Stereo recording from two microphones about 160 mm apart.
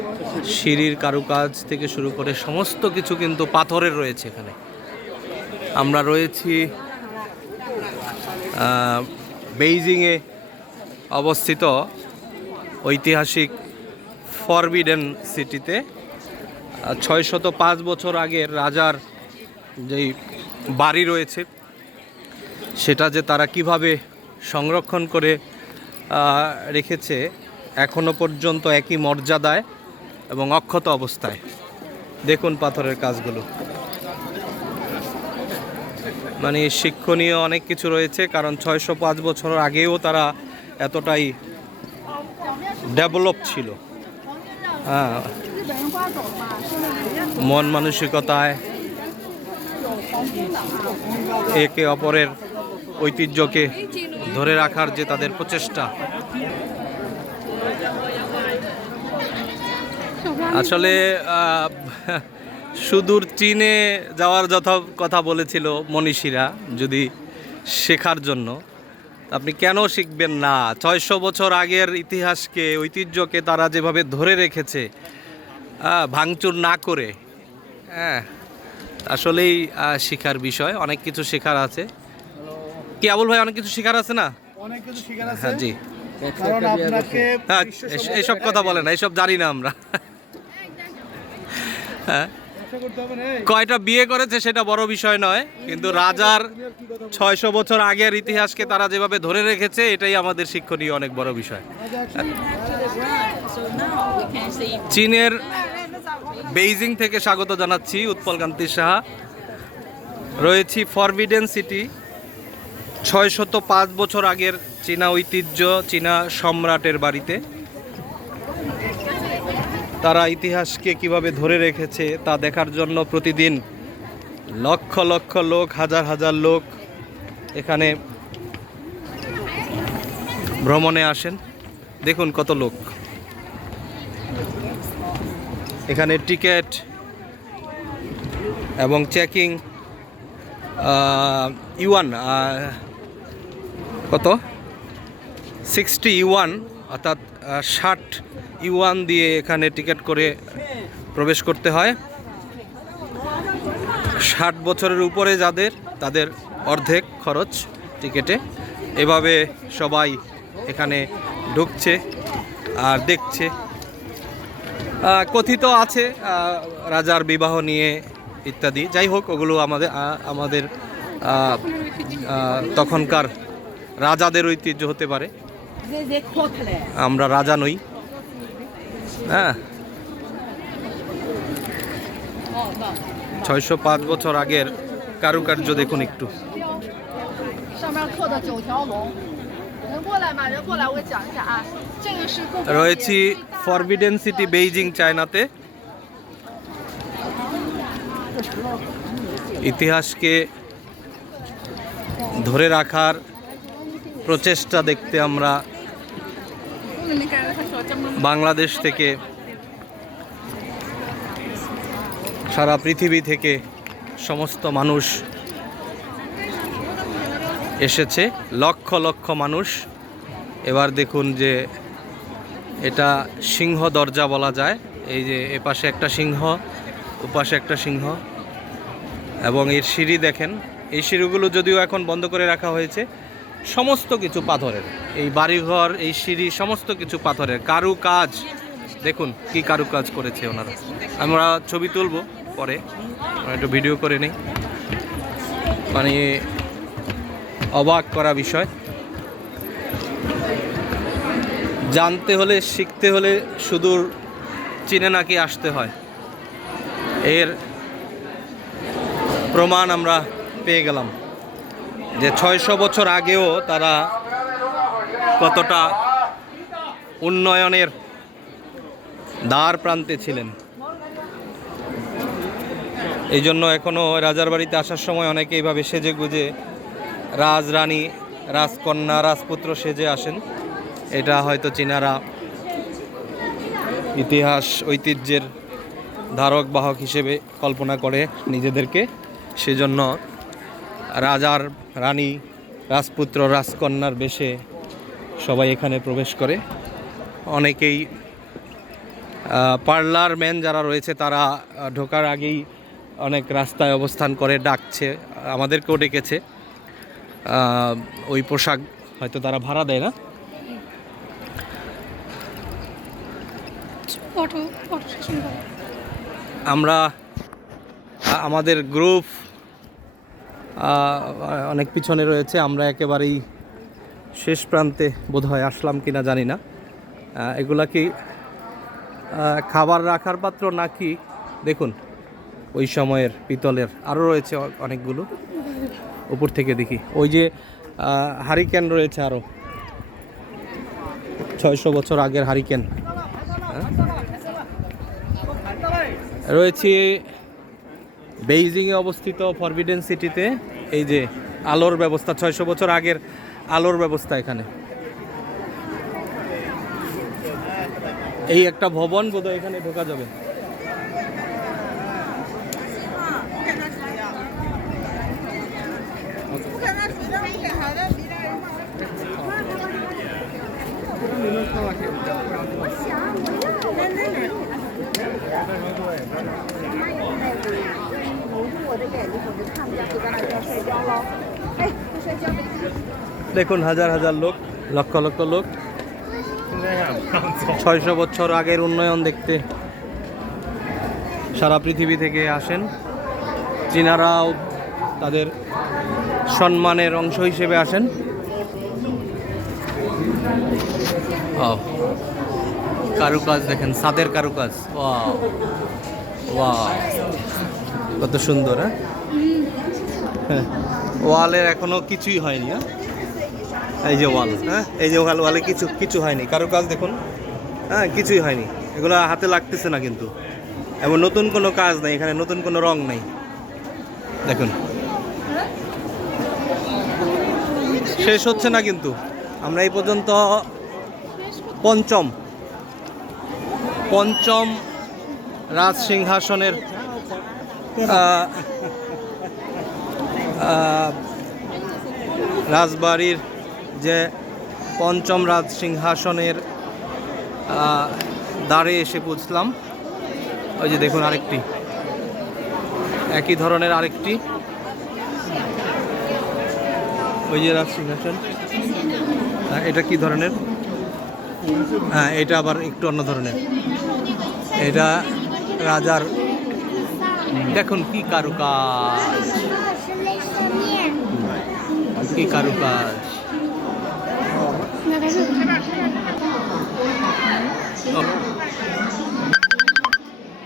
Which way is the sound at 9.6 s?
30° right (ahead or behind).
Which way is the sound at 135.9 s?
25° right (ahead or behind).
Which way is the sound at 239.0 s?
10° right (ahead or behind).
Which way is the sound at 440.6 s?
10° right (ahead or behind).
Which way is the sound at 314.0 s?
50° right (ahead or behind).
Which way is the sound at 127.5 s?
15° right (ahead or behind).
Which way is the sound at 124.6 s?
5° right (ahead or behind).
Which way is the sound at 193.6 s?
25° left (ahead or behind).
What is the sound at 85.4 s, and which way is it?
A man's voice, 10° right (ahead or behind).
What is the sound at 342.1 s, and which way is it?
Speech, 30° right (ahead or behind).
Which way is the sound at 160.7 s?
15° right (ahead or behind).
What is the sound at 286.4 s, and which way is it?
A man's voice, 5° right (ahead or behind).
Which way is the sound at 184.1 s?
10° right (ahead or behind).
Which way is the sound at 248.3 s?
20° right (ahead or behind).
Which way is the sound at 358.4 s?
30° right (ahead or behind).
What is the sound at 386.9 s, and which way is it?
Speech, 90° right.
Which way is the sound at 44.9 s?
5° right (ahead or behind).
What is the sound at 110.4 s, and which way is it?
Speech, centre (ahead or behind).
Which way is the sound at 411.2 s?
15° right (ahead or behind).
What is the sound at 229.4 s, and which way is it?
A man's voice, 10° right (ahead or behind).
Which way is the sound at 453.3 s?
15° right (ahead or behind).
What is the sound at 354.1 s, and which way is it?
A man's voice, 20° right (ahead or behind).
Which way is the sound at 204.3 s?
20° right (ahead or behind).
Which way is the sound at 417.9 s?
15° right (ahead or behind).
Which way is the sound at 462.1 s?
Centre (ahead or behind).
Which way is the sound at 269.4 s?
25° right (ahead or behind).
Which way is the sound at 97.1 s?
10° left (ahead or behind).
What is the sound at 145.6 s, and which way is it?
A man's voice, 15° right (ahead or behind).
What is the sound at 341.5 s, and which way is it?
Speech, 50° right (ahead or behind).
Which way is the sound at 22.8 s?
20° right (ahead or behind).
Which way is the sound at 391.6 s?
45° right (ahead or behind).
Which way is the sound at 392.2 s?
10° right (ahead or behind).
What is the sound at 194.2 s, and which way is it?
Speech, 10° left (ahead or behind).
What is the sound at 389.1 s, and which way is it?
Speech, 25° right (ahead or behind).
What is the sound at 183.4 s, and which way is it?
Speech, 10° left (ahead or behind).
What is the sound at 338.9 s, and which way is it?
Speech, 40° right (ahead or behind).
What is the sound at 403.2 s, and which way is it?
A man's voice, 5° right (ahead or behind).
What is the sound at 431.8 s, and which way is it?
A man's voice, 25° right (ahead or behind).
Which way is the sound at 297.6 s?
15° right (ahead or behind).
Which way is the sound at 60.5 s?
10° right (ahead or behind).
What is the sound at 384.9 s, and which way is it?
Speech, 20° right (ahead or behind).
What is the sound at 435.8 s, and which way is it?
Speech, 30° right (ahead or behind).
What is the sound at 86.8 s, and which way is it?
Speech, 55° right (ahead or behind).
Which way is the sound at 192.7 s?
5° right (ahead or behind).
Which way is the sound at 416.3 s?
10° right (ahead or behind).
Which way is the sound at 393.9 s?
10° right (ahead or behind).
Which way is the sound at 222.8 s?
15° right (ahead or behind).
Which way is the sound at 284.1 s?
35° right (ahead or behind).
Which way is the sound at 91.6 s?
10° right (ahead or behind).